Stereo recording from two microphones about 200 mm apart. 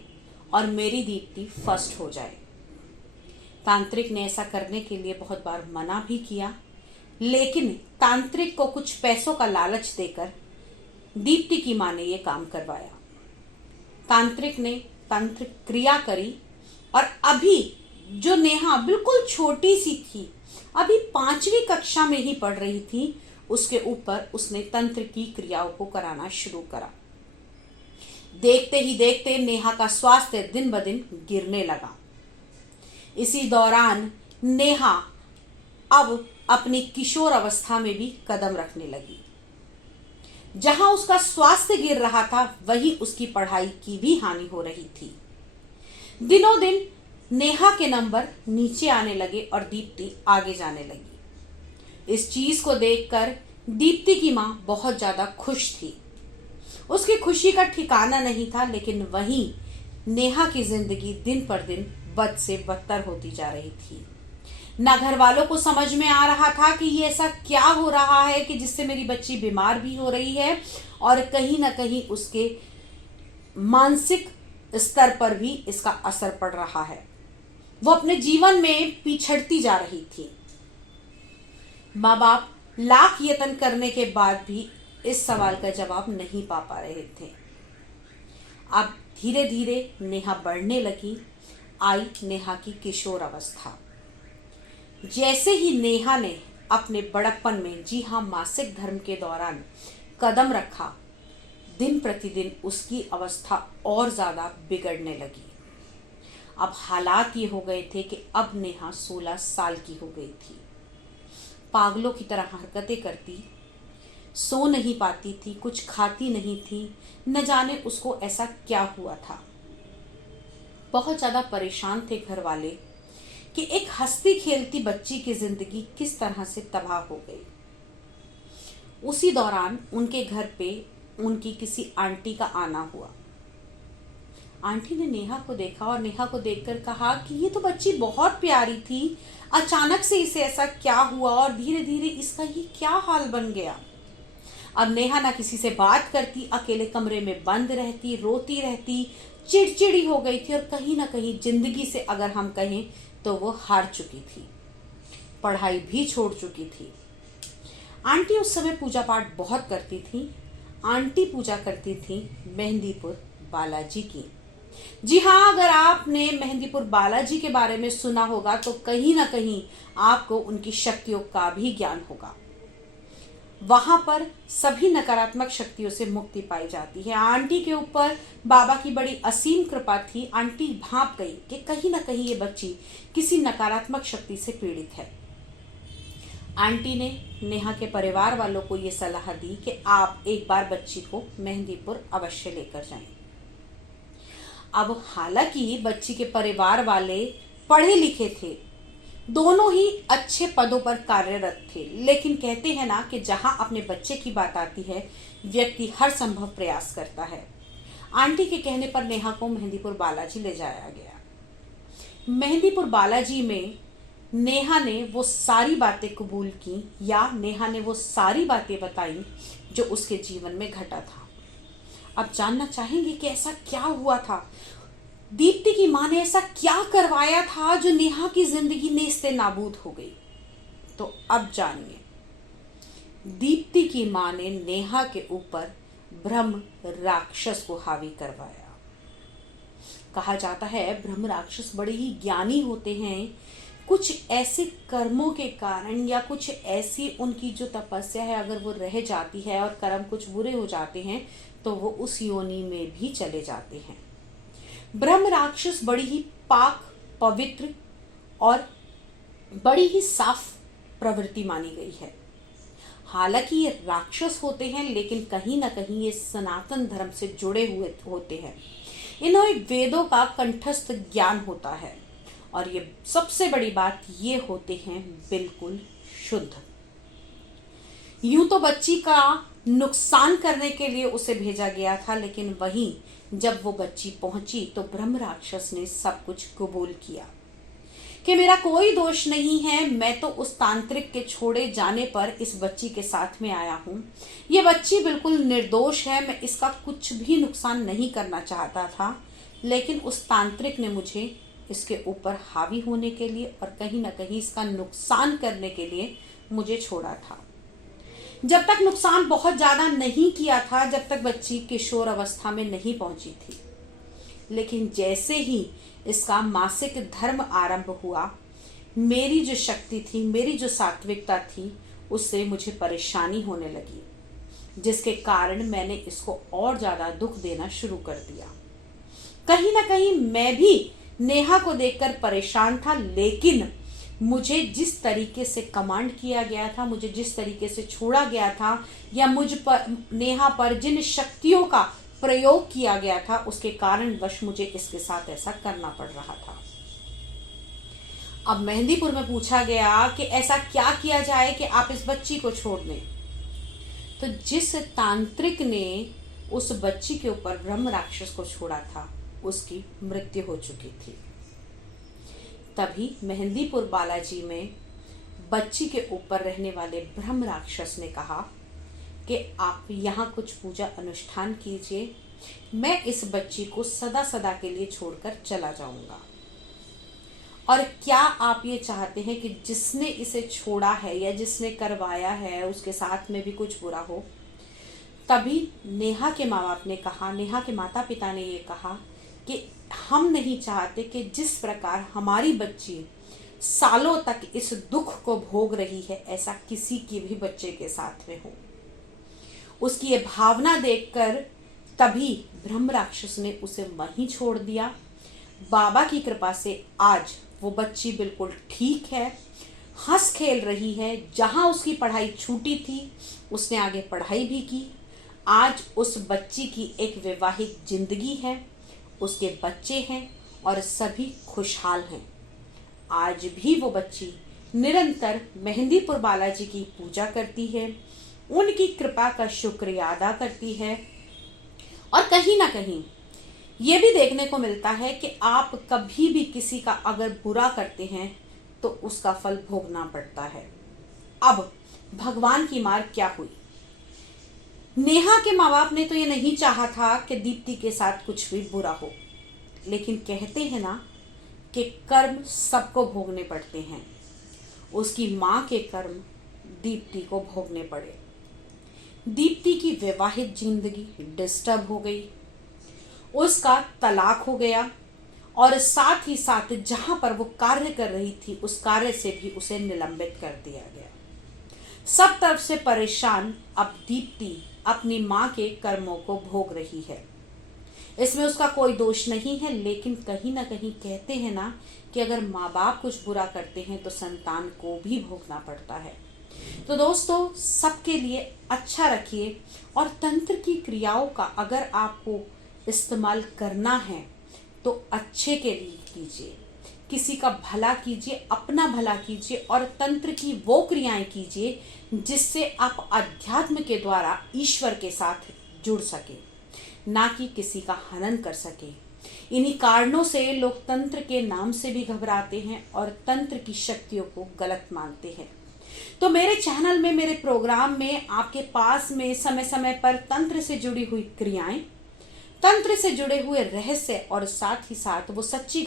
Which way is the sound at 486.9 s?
25° left (ahead or behind).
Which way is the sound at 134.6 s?
25° left (ahead or behind).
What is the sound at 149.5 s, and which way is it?
A woman's voice, 25° left (ahead or behind).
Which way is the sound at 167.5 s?
25° left (ahead or behind).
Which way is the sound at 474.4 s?
25° left (ahead or behind).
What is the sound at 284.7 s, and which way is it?
A woman's voice, 25° left (ahead or behind).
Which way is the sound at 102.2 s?
25° left (ahead or behind).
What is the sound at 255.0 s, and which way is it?
A woman's voice, 25° left (ahead or behind).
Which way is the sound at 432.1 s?
20° left (ahead or behind).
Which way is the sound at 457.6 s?
25° left (ahead or behind).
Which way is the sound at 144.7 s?
25° left (ahead or behind).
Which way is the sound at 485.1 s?
25° left (ahead or behind).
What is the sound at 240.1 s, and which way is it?
A woman's voice, 25° left (ahead or behind).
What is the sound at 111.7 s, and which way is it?
Speech, 25° left (ahead or behind).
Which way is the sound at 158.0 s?
25° left (ahead or behind).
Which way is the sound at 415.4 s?
25° left (ahead or behind).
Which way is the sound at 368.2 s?
25° left (ahead or behind).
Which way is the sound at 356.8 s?
25° left (ahead or behind).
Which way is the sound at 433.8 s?
20° left (ahead or behind).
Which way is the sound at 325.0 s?
25° left (ahead or behind).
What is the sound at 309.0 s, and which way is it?
Speech, 25° left (ahead or behind).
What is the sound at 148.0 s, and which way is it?
A woman's voice, 25° left (ahead or behind).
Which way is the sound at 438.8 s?
25° left (ahead or behind).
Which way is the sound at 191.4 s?
25° left (ahead or behind).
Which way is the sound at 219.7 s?
25° left (ahead or behind).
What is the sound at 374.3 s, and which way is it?
A woman's voice, 25° left (ahead or behind).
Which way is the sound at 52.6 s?
25° left (ahead or behind).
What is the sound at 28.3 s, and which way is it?
A woman's voice, 25° left (ahead or behind).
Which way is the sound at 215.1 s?
25° left (ahead or behind).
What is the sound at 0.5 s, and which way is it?
A woman's voice, 20° left (ahead or behind).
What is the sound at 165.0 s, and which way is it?
A woman's voice, 25° left (ahead or behind).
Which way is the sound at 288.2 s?
25° left (ahead or behind).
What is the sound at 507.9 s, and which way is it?
Speech, 25° left (ahead or behind).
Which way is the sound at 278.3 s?
25° left (ahead or behind).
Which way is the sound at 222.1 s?
25° left (ahead or behind).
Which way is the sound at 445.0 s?
25° left (ahead or behind).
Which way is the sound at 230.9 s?
25° left (ahead or behind).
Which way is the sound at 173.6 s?
25° left (ahead or behind).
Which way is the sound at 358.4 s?
25° left (ahead or behind).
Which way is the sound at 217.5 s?
25° left (ahead or behind).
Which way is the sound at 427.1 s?
25° left (ahead or behind).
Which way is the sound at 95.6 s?
25° left (ahead or behind).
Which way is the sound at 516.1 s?
25° left (ahead or behind).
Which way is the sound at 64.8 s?
25° left (ahead or behind).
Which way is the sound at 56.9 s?
20° left (ahead or behind).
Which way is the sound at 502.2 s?
25° left (ahead or behind).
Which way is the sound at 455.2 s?
25° left (ahead or behind).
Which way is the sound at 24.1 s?
20° left (ahead or behind).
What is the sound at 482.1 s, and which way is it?
A woman's voice, 25° left (ahead or behind).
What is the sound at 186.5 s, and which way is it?
A woman's voice, 25° left (ahead or behind).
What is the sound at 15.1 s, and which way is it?
A woman's voice, 25° left (ahead or behind).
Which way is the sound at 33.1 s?
25° left (ahead or behind).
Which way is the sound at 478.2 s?
25° left (ahead or behind).